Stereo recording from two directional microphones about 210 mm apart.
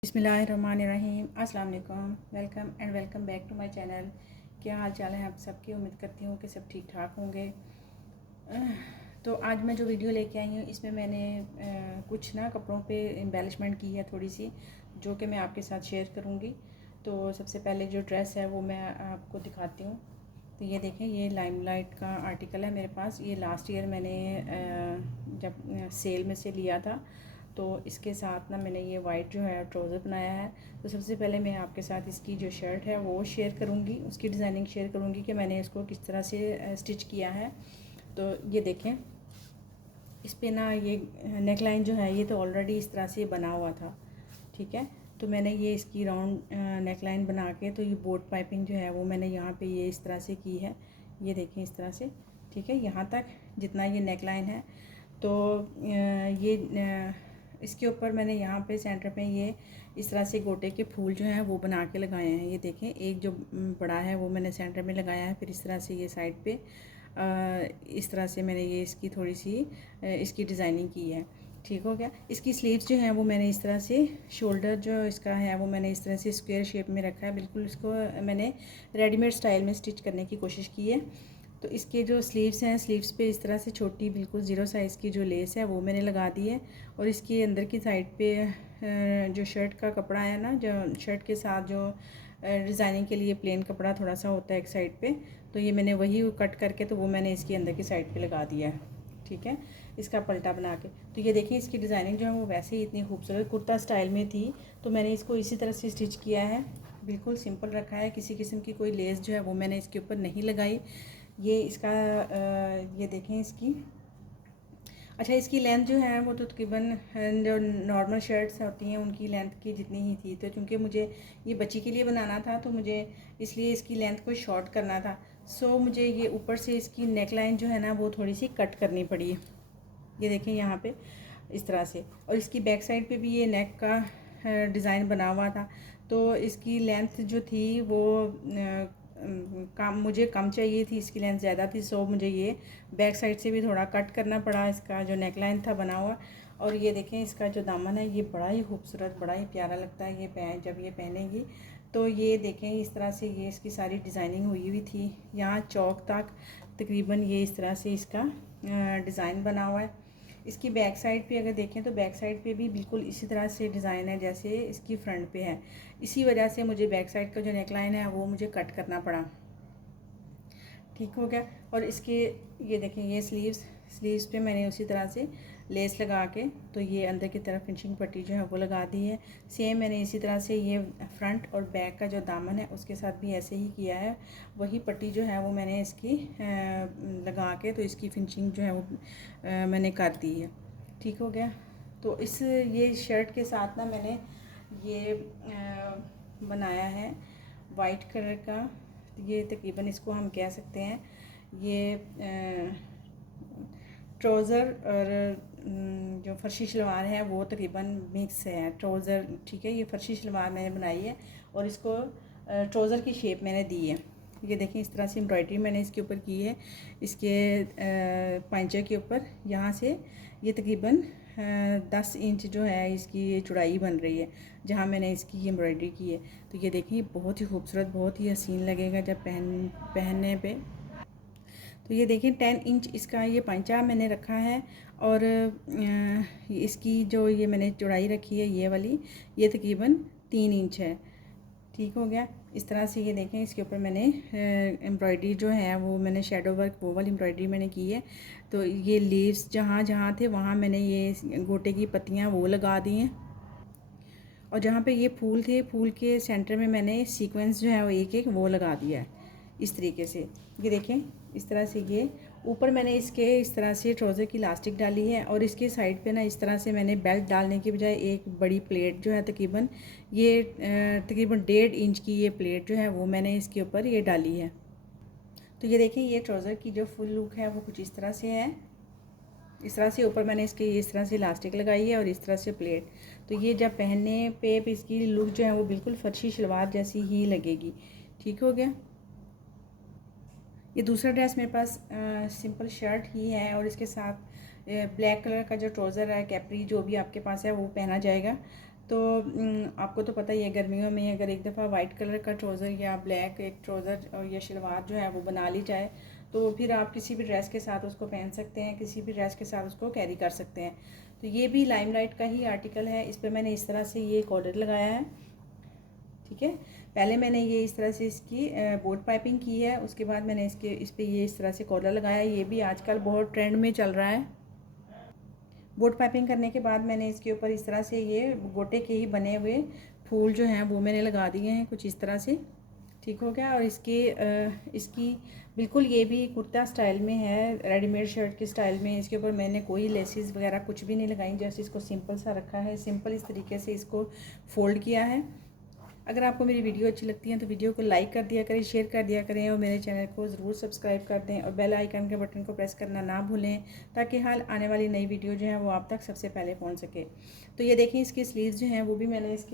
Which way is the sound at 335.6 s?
40° left (ahead or behind).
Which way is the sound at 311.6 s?
50° left (ahead or behind).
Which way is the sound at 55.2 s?
40° left (ahead or behind).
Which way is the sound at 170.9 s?
50° left (ahead or behind).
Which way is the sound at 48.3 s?
45° left (ahead or behind).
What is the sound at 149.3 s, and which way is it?
A woman's voice, 50° left (ahead or behind).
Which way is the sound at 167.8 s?
50° left (ahead or behind).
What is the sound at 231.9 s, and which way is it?
Speech, 50° left (ahead or behind).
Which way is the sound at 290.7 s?
50° left (ahead or behind).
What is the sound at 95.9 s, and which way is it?
A woman's voice, 50° left (ahead or behind).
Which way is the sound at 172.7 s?
40° left (ahead or behind).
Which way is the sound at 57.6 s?
50° left (ahead or behind).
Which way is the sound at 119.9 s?
50° left (ahead or behind).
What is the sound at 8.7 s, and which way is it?
Speech, 50° left (ahead or behind).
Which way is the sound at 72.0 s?
45° left (ahead or behind).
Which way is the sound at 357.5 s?
50° left (ahead or behind).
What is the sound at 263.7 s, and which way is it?
A woman's voice, 50° left (ahead or behind).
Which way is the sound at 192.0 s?
50° left (ahead or behind).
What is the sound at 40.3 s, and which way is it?
A woman's voice, 45° left (ahead or behind).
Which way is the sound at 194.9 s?
50° left (ahead or behind).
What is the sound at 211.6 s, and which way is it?
Speech, 35° left (ahead or behind).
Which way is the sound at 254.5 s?
50° left (ahead or behind).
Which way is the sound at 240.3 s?
50° left (ahead or behind).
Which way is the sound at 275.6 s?
50° left (ahead or behind).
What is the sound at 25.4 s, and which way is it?
A woman's voice, 45° left (ahead or behind).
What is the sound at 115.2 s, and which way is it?
A woman's voice, 50° left (ahead or behind).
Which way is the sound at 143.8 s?
40° left (ahead or behind).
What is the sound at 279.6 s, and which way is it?
A woman's voice, 50° left (ahead or behind).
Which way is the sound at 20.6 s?
45° left (ahead or behind).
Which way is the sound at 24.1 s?
45° left (ahead or behind).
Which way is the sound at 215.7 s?
50° left (ahead or behind).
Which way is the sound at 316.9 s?
50° left (ahead or behind).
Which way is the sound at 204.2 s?
55° left (ahead or behind).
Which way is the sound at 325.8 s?
50° left (ahead or behind).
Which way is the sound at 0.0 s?
45° left (ahead or behind).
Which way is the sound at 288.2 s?
50° left (ahead or behind).